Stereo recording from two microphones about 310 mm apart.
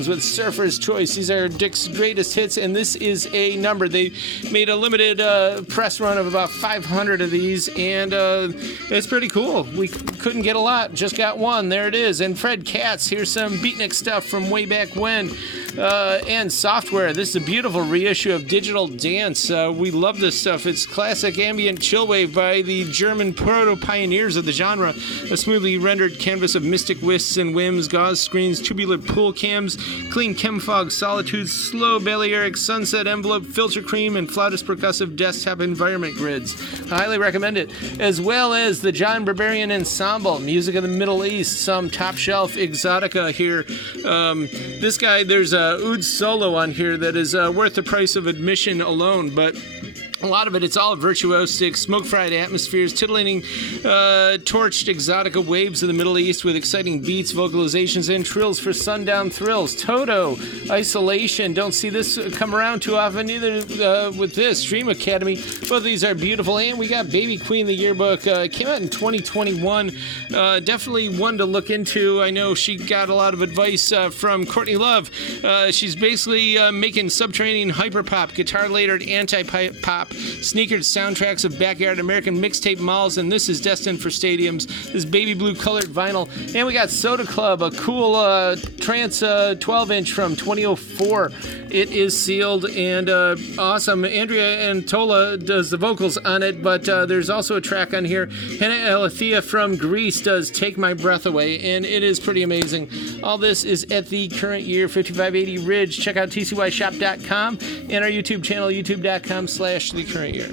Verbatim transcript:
with Surfer's Choice. These are Dick's greatest hits, and this is a number. They made a limited uh, press run of about five hundred of these, and uh, it's pretty cool. We couldn't get a lot, just got one. There it is. And Fred Katz, here's some Beatnik stuff from way back when. Uh, and Software. This is a beautiful reissue of Digital Dance. Uh, we love this stuff. It's classic ambient chillwave by the German proto-pioneers of the genre. A smoothly rendered canvas of mystic wisps and whims, gauze screens, tubular pool cams, clean chemfog solitudes, slow Balearic sunset envelope, filter cream, and flautist percussive desktop environment grids. I highly recommend it. As well as the John Barbarian Ensemble, music of the Middle East, some top shelf exotica here. Um, this guy, there's a oud solo on here that is uh, worth the price of admission alone, but a lot of it, it's all virtuosic, smoke-fried atmospheres, titillating, uh, torched exotica waves of the Middle East with exciting beats, vocalizations, and trills for sundown thrills. Toto, Isolation, don't see this come around too often either uh, with this. Dream Academy, both of these are beautiful. And we got Baby Queen, the yearbook, uh, came out in twenty twenty-one. Uh, definitely one to look into. I know she got a lot of advice uh, from Courtney Love. Uh, she's basically uh, making subterranean hyperpop, guitar-layered anti-pop, sneakered soundtracks of backyard American mixtape malls, and this is destined for stadiums. This baby blue colored vinyl. And we got Soda Club, a cool uh, trance uh, twelve inch from twenty oh four. It is sealed and uh, awesome. Andrea Antola does the vocals on it, but uh, there's also a track on here. Hannah Aletheia from Greece does Take My Breath Away, and it is pretty amazing. All this is at the current year fifty-five eighty Ridge. Check out T C Y shop dot com and our YouTube channel, youtube dot com slash the current year.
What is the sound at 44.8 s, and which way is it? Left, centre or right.
Speech, right.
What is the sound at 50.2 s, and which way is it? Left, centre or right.
A man's voice, right.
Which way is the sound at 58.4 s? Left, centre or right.
Centre.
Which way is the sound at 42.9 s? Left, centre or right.
Right.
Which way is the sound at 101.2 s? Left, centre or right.
Right.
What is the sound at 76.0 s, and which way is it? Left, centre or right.
Speech, right.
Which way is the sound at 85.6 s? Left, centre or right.
Centre.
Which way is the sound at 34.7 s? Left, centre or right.
Right.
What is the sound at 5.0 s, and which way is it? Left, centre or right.
Speech, centre.